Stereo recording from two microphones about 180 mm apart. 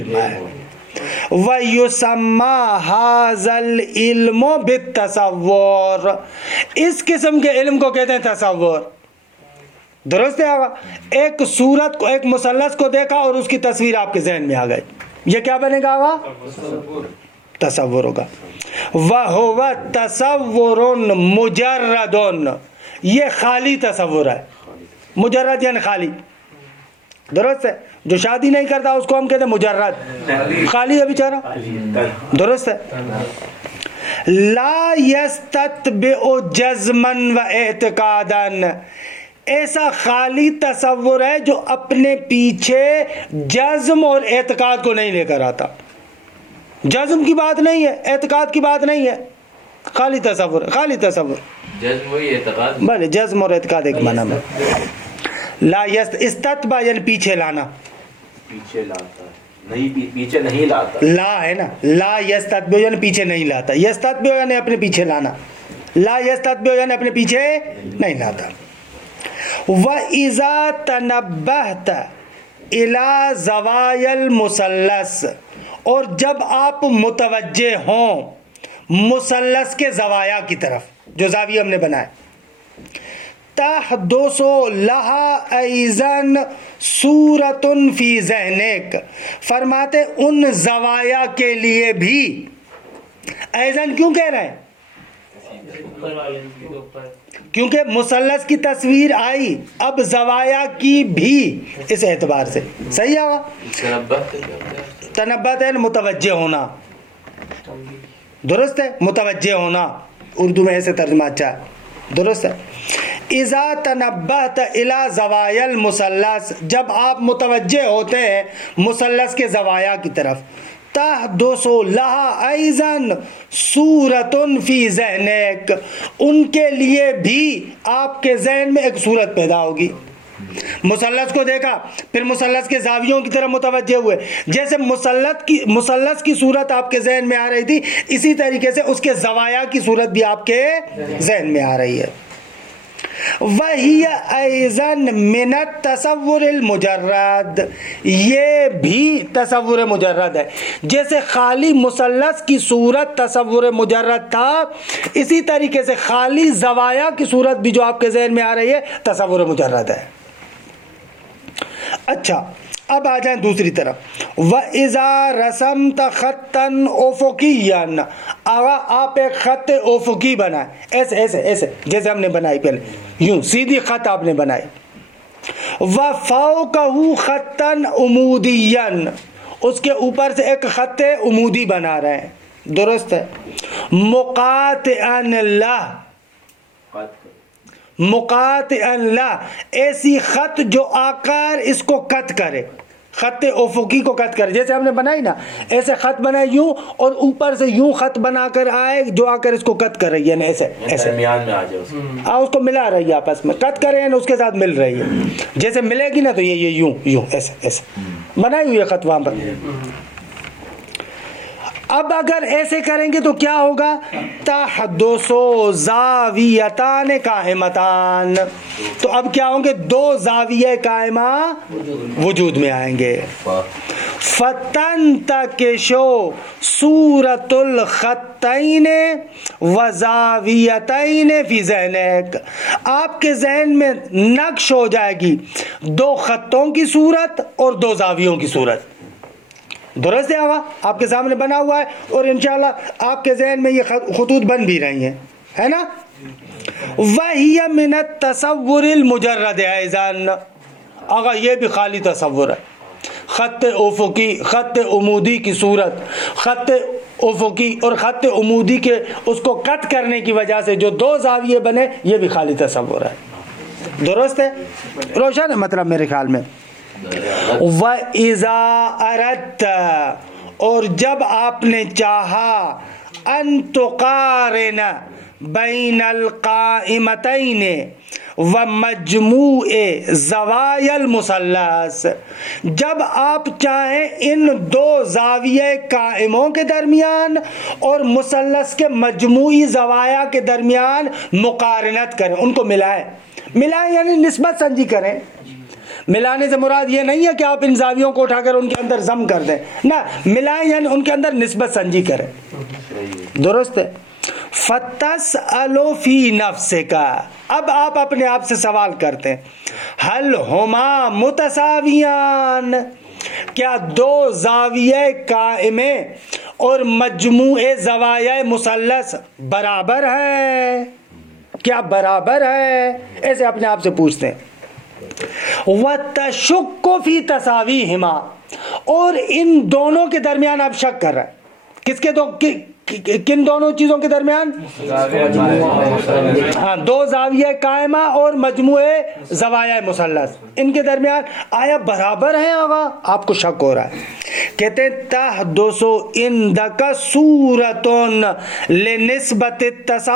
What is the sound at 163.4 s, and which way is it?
A man's voice, 45° left (ahead or behind).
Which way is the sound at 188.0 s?
35° left (ahead or behind).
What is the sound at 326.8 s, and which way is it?
A man's voice, 30° left (ahead or behind).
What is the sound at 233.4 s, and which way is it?
A man's voice, 40° left (ahead or behind).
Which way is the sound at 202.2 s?
35° left (ahead or behind).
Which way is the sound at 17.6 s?
40° left (ahead or behind).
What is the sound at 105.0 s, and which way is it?
A man's voice, 45° left (ahead or behind).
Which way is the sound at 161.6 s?
35° left (ahead or behind).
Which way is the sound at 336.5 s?
35° left (ahead or behind).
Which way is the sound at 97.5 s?
40° left (ahead or behind).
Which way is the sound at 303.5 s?
30° left (ahead or behind).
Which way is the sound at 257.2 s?
30° left (ahead or behind).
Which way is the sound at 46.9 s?
40° left (ahead or behind).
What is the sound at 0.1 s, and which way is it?
A man's voice, 40° left (ahead or behind).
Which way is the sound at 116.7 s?
50° left (ahead or behind).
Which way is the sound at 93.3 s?
50° left (ahead or behind).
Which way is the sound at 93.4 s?
50° left (ahead or behind).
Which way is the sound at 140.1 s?
45° left (ahead or behind).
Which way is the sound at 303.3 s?
30° left (ahead or behind).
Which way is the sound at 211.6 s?
40° left (ahead or behind).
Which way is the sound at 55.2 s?
15° left (ahead or behind).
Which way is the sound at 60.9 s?
50° left (ahead or behind).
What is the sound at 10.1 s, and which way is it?
A man's voice, 45° left (ahead or behind).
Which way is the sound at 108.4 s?
45° left (ahead or behind).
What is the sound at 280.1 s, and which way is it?
A man's voice, 40° left (ahead or behind).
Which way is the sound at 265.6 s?
15° left (ahead or behind).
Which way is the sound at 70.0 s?
45° left (ahead or behind).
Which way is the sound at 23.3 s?
40° left (ahead or behind).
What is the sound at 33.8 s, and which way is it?
Speech, 35° left (ahead or behind).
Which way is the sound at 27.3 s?
40° left (ahead or behind).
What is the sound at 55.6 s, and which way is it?
A man's voice, 40° left (ahead or behind).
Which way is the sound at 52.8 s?
40° left (ahead or behind).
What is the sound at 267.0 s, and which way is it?
A man's voice, 40° left (ahead or behind).